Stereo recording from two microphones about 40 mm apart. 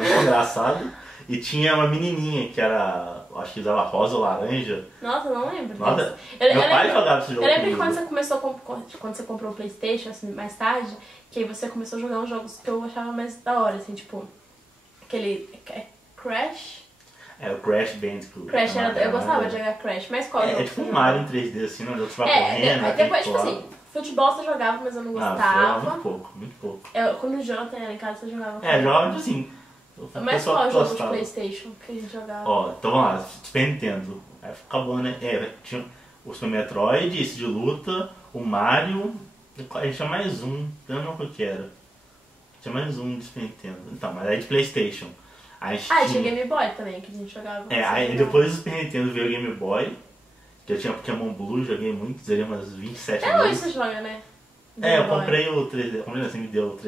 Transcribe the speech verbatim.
engraçado. E tinha uma menininha que era, acho que usava rosa ou laranja. Nossa, eu não lembro. Nossa, eu, meu eu pai lembro, jogava esse jogo. Eu lembro que quando você começou, quando você comprou o PlayStation, assim, mais tarde, que aí você começou a jogar uns jogos que eu achava mais da hora, assim, tipo, aquele Crash. É, o Crash Bandicoot. Crash era, eu gostava de jogar Crash, mas qual é? É tipo um Mario em três D, assim, onde você vai é, correndo. É, depois, tipo assim, futebol você jogava, mas eu não gostava. Ah, muito pouco, muito pouco. Eu, quando o Jonathan era em casa, você jogava. É, jogava assim. Mas qual o jogo de PlayStation que a gente jogava? Ó, então vamos lá, Super Nintendo. Aí acabou, né? É, tinha o Super Metroid, esse de luta, o Mario. A gente tinha mais um, não lembro qual que era. Tinha mais um de Super Nintendo. Então, mas aí de PlayStation. Aí ah, tinha... tinha Game Boy também, que a gente jogava. É, aí depois do Super Nintendo veio o Game Boy. Que eu tinha Pokémon Blue, joguei muito, zerei umas vinte e sete vezes. É hoje você joga, né? Game é, eu comprei Boy. o três D, comprei assim, me deu o três D.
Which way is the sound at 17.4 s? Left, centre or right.
Centre.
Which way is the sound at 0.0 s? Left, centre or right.
Centre.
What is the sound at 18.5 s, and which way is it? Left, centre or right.
Speech, centre.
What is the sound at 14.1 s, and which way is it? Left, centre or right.
Speech, centre.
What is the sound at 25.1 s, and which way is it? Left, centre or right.
A woman's voice, centre.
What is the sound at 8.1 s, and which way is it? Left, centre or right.
Speech, centre.